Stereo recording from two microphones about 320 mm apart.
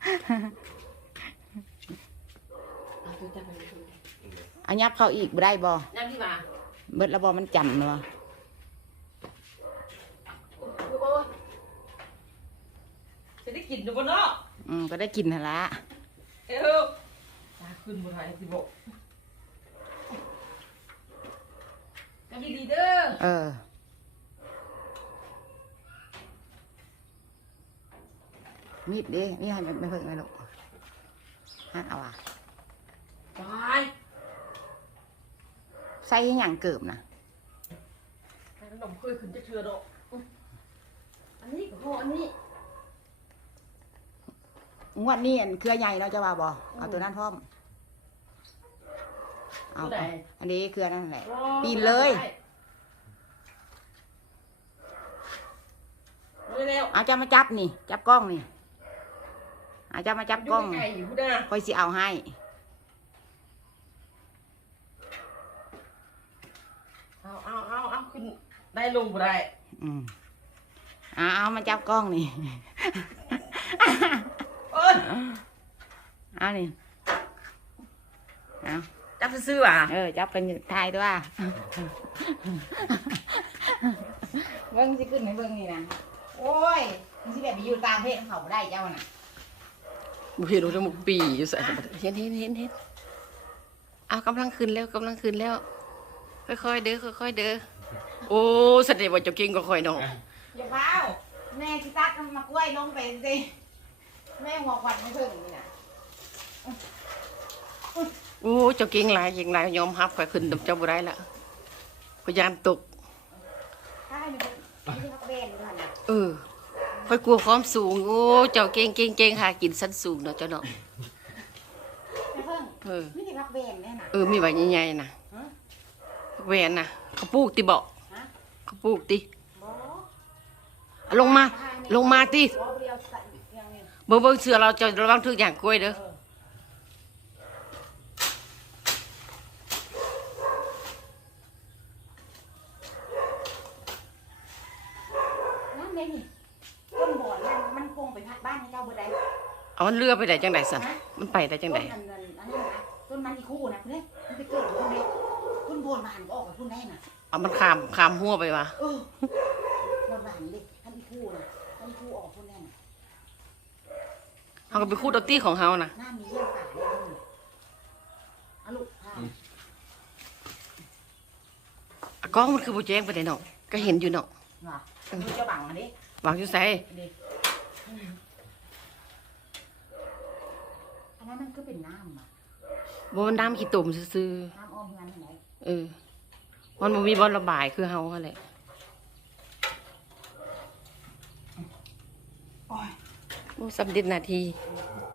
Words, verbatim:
อันยับเข้าอีกบ่ได้บ่ยับที่มาเบิดแล้วบ่มันจำเนาะจะได้กินดูบ่เนาะอืมก็ได้กินหั่นละเอ้าตาขึ้นบ่ได้สิบ่ก็ดีดีเด้อเออมีดดินี่ให้ไม่เพิ่งไงลูกฮะเอาอ่ะไปใส่ให้หยังเกิบนะขนมเคยขึ้นจะเชื่อดอกอันนี้ก็อันนี้งวดนี้เครือใหญ่เราจะว่าบ่เอาตัวนั้นพร้อมเอาอันนี้เครือนั่นแหละปีนเลยเอาจะมาจับนี่จับกล้องนี่อาจจะมาจับกล้องคอยสิเอาให้เอาเอาเอาเอาขึ้นได้ลงบ่ได้อืมเอาเอามาจับกล้องนี่เอ้ยเอานี่เอาจับซื่อๆอ่ะเออจับกันถ่ายด้วยเบิ้งสิขึ้นให้เบิ้งนี่นะโอ้ยมันสิแบบไปอยู่ตามเพศเขาบ่ได้เจ้าน่ะบุเห็นรู้จักมุกปีอยู่ใส่เห็นเห็นเห็นเห็นเอากำลังขึ้นแล้วกำลังขึ้นแล้วค่อยๆเด้อค่อยๆเด้อโอ้แสดงว่าจะเก่งก็ค่อยน้องอย่าเบาแม่ที่ตัดมากล้วยลงไปสิแม่หัวควันไม่ถึงนี่นะโอ้จะเก่งหลายเก่งหลายยอมฮับค่อยขึ้นดับเจ้าบุได้ละพยายามตกเออค่อยกลัวความสูงโอ้เจ้าเก่งเก่งเก่งหากินสั้นสูงเนาะเจ้าเนาะเออมีพักเวนเนี่ยนะเออมีใบใหญ่ๆนะพักเวนนะเขาปลูกติบอกเขาปลูกติลงมาลงมาติเบอร์เบอร์เสือเราจะระวังทุกอย่างกล้วยเด้อเอามันเรือไปไหนจังไดสันมันไปได้จังไดต้นมันอีกคู่นะคุณเนี่ยมันไปเกิดคุณเนี่ยคุณโบนบานก็ออกกับคุณได้น่ะเอามันขามขามหัวไปวะเออโบนบานดิท่านอีกคู่นะท่านอีกคู่ออกคุณได้น่ะเขาก็ไปคู่ดอกตี้ของเขาน่ะหน้ามีเยี่ยมป่าเลยเอาลูกพากล้องมันคือโบแจ้งไปไหนเนาะก็เห็นอยู่เนาะมันจะบังอันนี้บังอยู่ใส่อันนั้นมันก็เป็นน้ำอ่ะบนน้ำขี้ตุ่มซื่อน้ำอ้อมงั้นไหนเออมันมันมีบอลระบายคือเฮาอะไรโอ้ยโอ้สำเร็จนาที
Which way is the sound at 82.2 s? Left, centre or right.
Centre.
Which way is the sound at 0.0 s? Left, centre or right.
Centre.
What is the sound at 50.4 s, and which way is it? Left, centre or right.
A woman's voice, centre.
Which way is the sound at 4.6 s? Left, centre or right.
Centre.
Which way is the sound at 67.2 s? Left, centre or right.
Centre.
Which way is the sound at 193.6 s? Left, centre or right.
Centre.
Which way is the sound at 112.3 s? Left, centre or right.
Centre.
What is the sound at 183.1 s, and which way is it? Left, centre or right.
A man's voice, centre.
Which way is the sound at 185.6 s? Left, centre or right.
Centre.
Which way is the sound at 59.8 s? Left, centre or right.
Centre.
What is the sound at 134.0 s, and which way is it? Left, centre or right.
A man's voice, centre.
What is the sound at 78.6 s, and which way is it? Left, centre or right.
Speech, centre.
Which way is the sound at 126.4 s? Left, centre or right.
Centre.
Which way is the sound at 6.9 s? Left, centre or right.
Centre.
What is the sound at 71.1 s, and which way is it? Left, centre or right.
Speech, centre.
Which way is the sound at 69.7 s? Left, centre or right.
Centre.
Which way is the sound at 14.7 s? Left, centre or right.
Centre.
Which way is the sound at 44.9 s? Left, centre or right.
Left.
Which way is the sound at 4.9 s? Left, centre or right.
Centre.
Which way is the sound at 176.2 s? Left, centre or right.
Centre.